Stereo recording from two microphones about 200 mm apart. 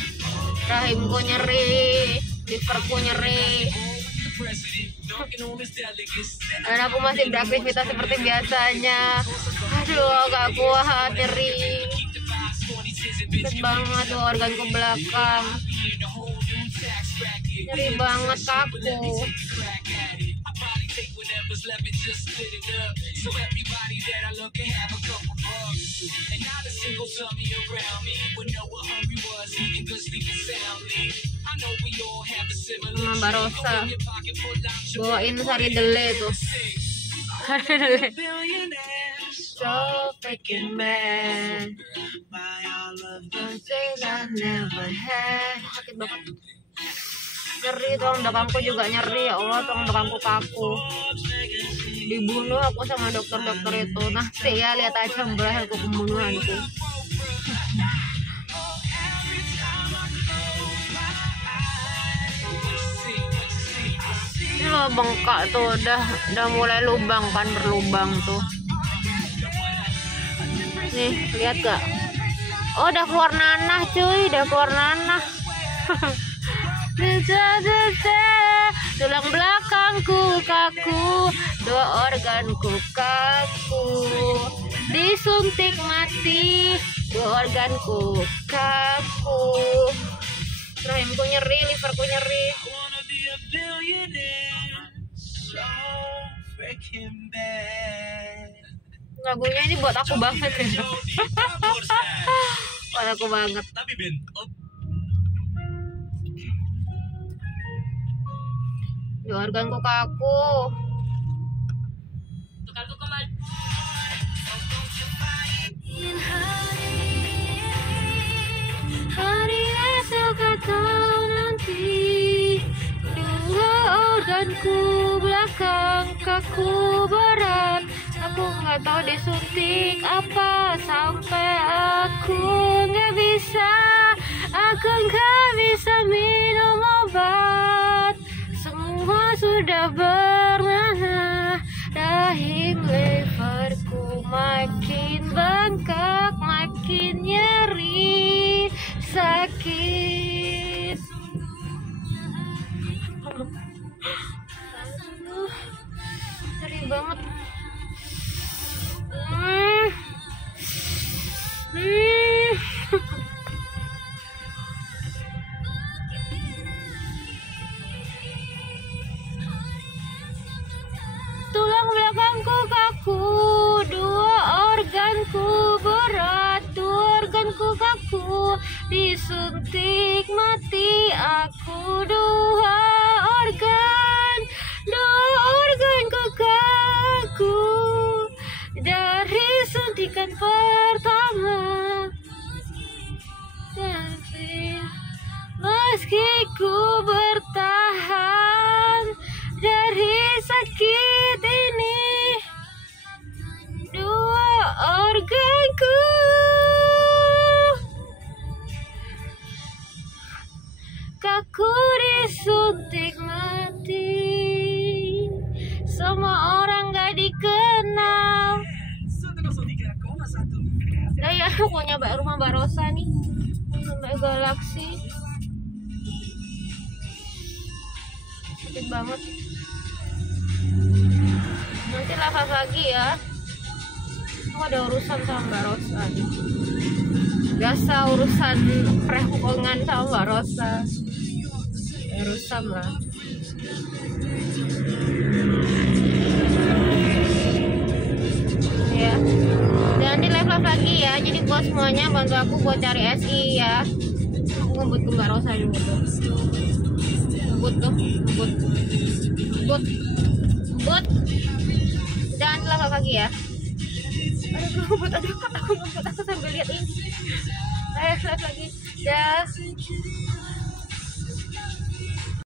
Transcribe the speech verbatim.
Rahimku nyeri, liverku nyeri. Dan aku masih beraktivitas seperti biasanya. Aduh, gak kuat, nyeri. Sakit banget tuh organku belakang. Nyeri banget kaku. Mbak Rosa bawain sari dele tuh. Sari dele. So freaking bad. Sakit banget. Nyeri, tolong dekangku juga nyeri, ya Allah, tolong dekangku kaku. Dibunuh aku sama dokter-dokter itu. Nanti ya, lihat aja berakhirku pembunuhanku. Ini loh bengkak tuh, udah udah mulai lubang kan, berlubang tuh. Nih, lihat gak? Oh, udah keluar nanah cuy, udah keluar nanah. Tulang belakangku kaku, dua organku kaku, disuntik mati, dua organku kaku, rahimku nyeri, liverku nyeri. Lagunya ini buat aku banget ya. Buat aku banget. Dua organku kaku. Tekanku kembali. Hari esok atau nanti, dua organku belakang kaku berat. Aku nggak tahu disuntik apa sampai aku nggak bisa. Aku nggak bisa minum obat. Semua sudah bernanah, rahim liverku makin bengkak, makin nyeri, sakit. Aduh, nyeri banget. Hmm. Hmm. Tulang belakangku kaku, dua organku berat, dua organku kaku, disuntik mati aku, dua organ, dua organku kaku, dari suntikan pertama. Meski ku bertahan dari sakit ini, dua organku kaku disuntik mati. Semua orang gak dikenal. Nah ya, aku punya rumah Mbak Rosa nih, sampai Galaxy. Sakit banget. Nanti lafaz lagi ya. Aku ada urusan sama Mbak Rosa nih. Biasa urusan perhubungan sama Mbak Rosa. Urusan lah. Ya. Dan di live live lagi ya. Jadi buat semuanya bantu aku buat cari S I ya. Aku ngebut ke Mbak Rosa dulu tuh. Ngebut tuh, ngebut. Ngebut. Ngebut. Dan live live lagi ya. Aduh, ngebut, aduh, aku ngebut, aku sambil lihat ini. Live live lagi. Ya.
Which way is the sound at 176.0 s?
45° left (ahead or behind).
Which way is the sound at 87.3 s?
Centre (ahead or behind).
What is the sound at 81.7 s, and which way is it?
Speech, 5° right (ahead or behind).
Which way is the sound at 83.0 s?
5° right (ahead or behind).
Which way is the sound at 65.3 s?
5° right (ahead or behind).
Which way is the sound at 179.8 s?
10° right (ahead or behind).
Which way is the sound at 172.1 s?
10° right (ahead or behind).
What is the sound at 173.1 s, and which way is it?
Female singing, 15° left (ahead or behind).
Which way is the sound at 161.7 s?
35° left (ahead or behind).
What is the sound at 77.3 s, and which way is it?
Male singing, 5° right (ahead or behind).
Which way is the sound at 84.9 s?
10° right (ahead or behind).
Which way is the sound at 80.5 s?
5° right (ahead or behind).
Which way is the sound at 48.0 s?
10° right (ahead or behind).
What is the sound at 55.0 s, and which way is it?
Speech, 10° right (ahead or behind).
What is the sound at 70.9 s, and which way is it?
Speech, centre (ahead or behind).